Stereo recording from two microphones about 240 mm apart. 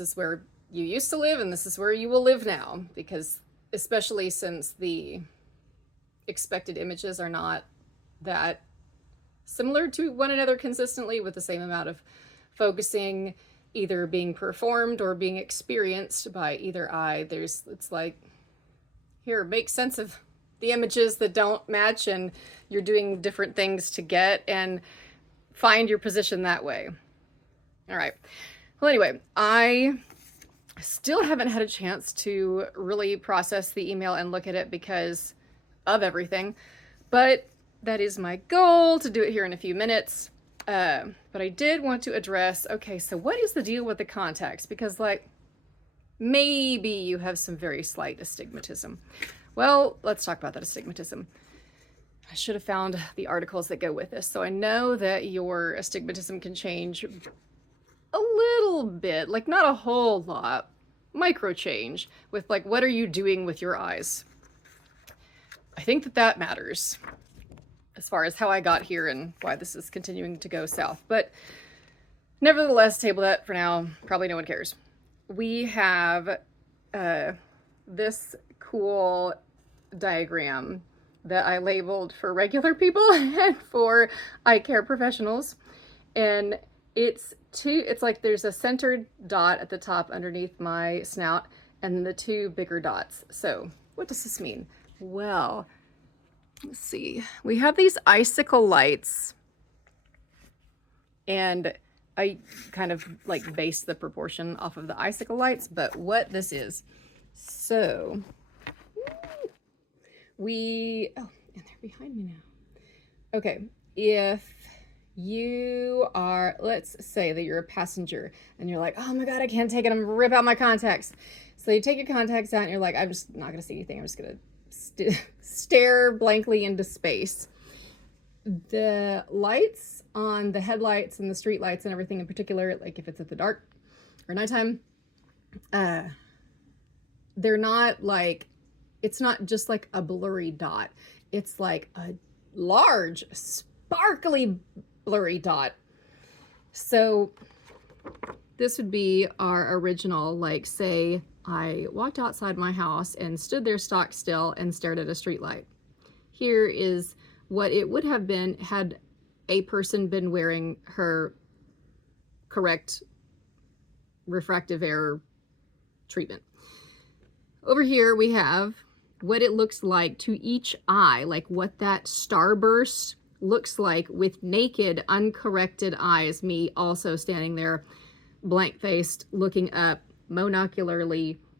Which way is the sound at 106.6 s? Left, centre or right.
Right.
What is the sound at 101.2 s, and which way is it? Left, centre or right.
Speech, centre.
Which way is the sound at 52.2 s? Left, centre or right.
Centre.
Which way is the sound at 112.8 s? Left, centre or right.
Centre.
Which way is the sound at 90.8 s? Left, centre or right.
Centre.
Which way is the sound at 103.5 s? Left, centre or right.
Centre.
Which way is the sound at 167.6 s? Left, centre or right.
Centre.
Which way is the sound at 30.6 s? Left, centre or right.
Centre.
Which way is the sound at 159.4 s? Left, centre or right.
Centre.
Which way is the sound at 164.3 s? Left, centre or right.
Centre.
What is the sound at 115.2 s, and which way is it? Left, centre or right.
A woman's voice, centre.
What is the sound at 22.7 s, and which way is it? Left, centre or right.
A woman's voice, centre.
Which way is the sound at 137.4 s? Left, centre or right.
Centre.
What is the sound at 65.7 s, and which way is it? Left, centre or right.
Speech, centre.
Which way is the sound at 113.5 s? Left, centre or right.
Centre.